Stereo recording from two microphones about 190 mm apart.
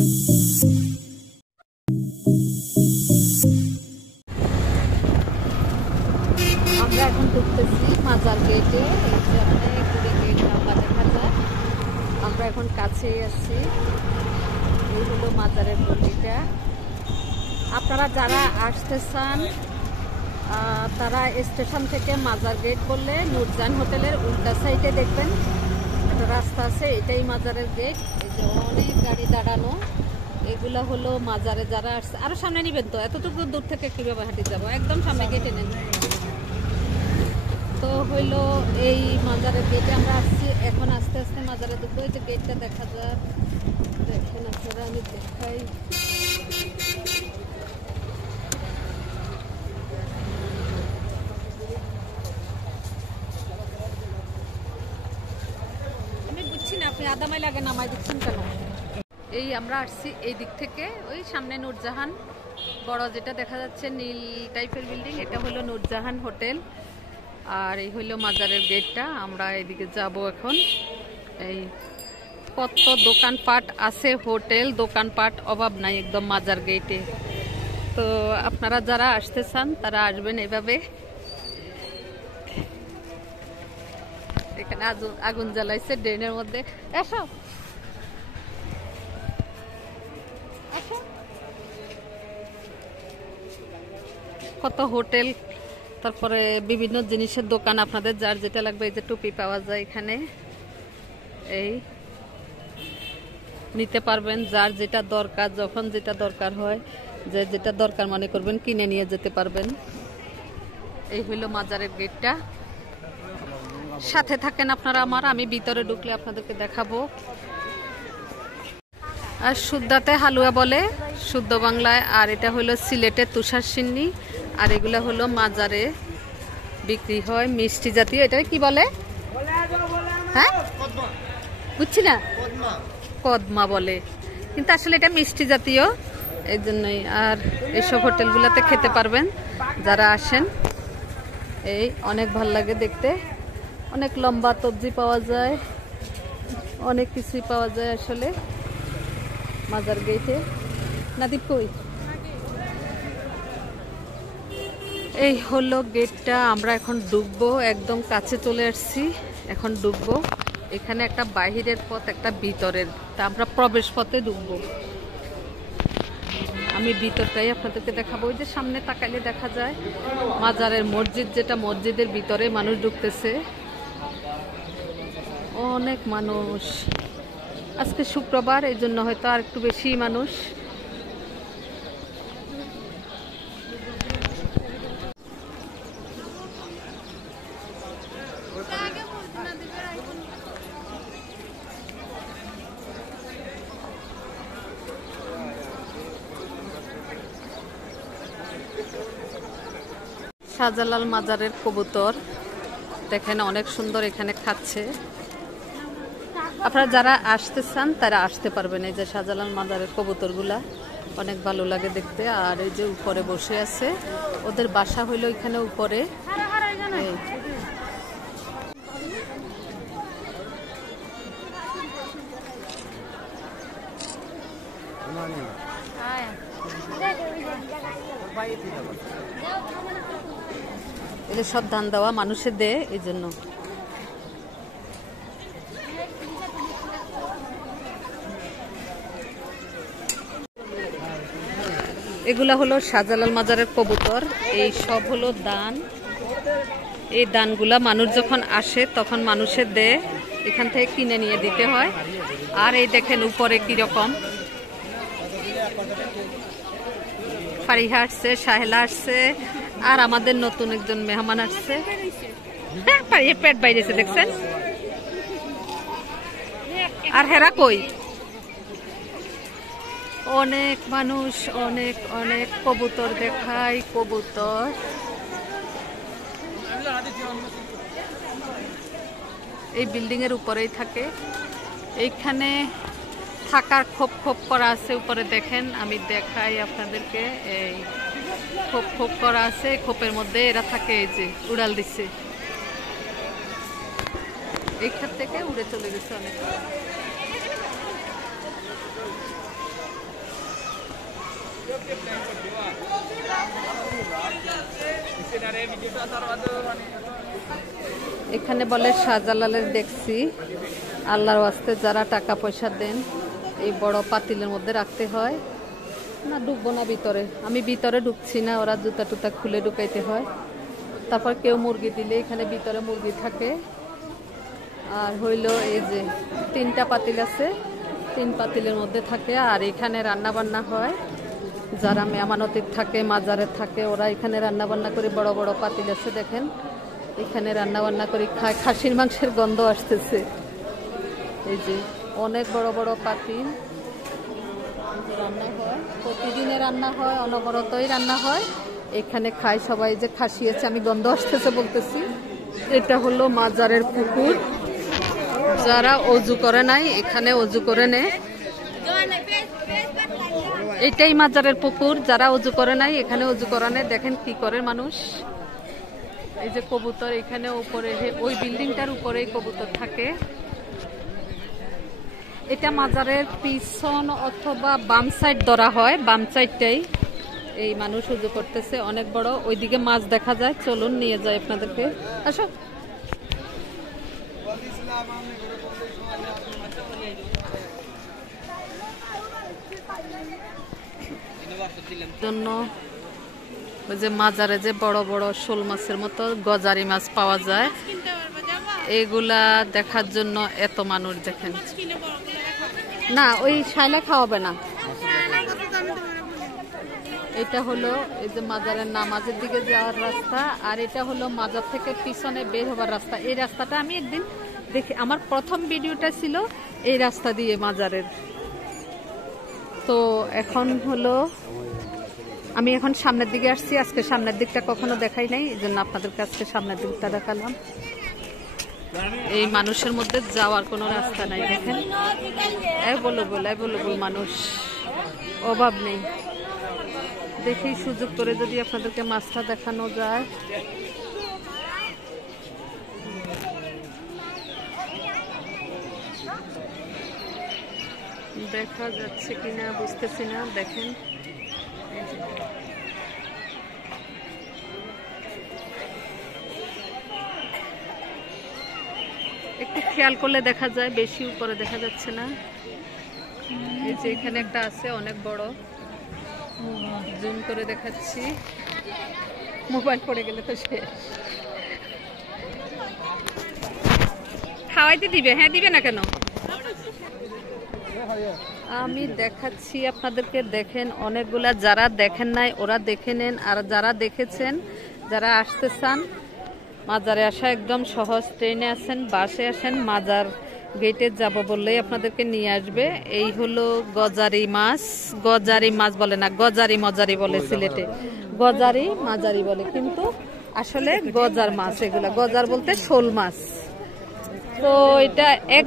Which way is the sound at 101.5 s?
15° right (ahead or behind).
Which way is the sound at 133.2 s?
10° right (ahead or behind).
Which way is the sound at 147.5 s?
5° left (ahead or behind).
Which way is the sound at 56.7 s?
40° right (ahead or behind).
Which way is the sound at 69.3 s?
15° right (ahead or behind).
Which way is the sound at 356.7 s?
20° right (ahead or behind).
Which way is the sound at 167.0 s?
25° right (ahead or behind).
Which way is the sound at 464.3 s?
Centre (ahead or behind).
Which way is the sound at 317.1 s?
20° left (ahead or behind).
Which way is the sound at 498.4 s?
5° right (ahead or behind).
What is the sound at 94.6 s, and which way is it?
Speech, 25° right (ahead or behind).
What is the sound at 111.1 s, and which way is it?
Speech, 15° right (ahead or behind).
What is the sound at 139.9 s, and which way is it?
Speech, 15° right (ahead or behind).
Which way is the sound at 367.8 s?
5° right (ahead or behind).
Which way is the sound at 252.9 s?
5° right (ahead or behind).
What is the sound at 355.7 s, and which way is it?
Speech, 5° left (ahead or behind).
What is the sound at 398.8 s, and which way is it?
Speech, centre (ahead or behind).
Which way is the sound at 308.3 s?
10° left (ahead or behind).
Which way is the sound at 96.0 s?
35° right (ahead or behind).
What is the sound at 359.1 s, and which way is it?
Chatter, 55° right (ahead or behind).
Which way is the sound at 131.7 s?
25° right (ahead or behind).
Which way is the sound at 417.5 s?
10° left (ahead or behind).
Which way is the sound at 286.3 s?
15° left (ahead or behind).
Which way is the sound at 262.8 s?
Centre (ahead or behind).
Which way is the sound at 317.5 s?
5° left (ahead or behind).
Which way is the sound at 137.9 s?
10° right (ahead or behind).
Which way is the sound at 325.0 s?
15° left (ahead or behind).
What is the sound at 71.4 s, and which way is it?
Speech, 20° right (ahead or behind).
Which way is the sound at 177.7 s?
25° right (ahead or behind).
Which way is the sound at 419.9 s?
20° left (ahead or behind).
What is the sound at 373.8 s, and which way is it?
A woman's voice, 35° right (ahead or behind).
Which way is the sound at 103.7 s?
25° right (ahead or behind).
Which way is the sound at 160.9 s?
10° right (ahead or behind).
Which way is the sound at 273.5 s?
5° left (ahead or behind).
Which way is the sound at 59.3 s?
Centre (ahead or behind).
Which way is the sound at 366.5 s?
5° right (ahead or behind).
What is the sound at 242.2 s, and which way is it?
Speech, 5° right (ahead or behind).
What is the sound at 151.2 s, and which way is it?
Speech, 25° left (ahead or behind).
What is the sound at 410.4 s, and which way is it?
Speech, 5° left (ahead or behind).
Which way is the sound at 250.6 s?
20° right (ahead or behind).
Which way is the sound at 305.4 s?
55° right (ahead or behind).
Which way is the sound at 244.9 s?
5° right (ahead or behind).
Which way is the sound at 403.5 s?
20° right (ahead or behind).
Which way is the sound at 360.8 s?
20° right (ahead or behind).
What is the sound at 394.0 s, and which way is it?
A woman's voice, 10° right (ahead or behind).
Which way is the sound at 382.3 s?
50° right (ahead or behind).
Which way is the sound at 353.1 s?
10° right (ahead or behind).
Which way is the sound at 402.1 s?
50° right (ahead or behind).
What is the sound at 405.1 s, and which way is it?
Chatter, 55° right (ahead or behind).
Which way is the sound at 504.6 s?
5° right (ahead or behind).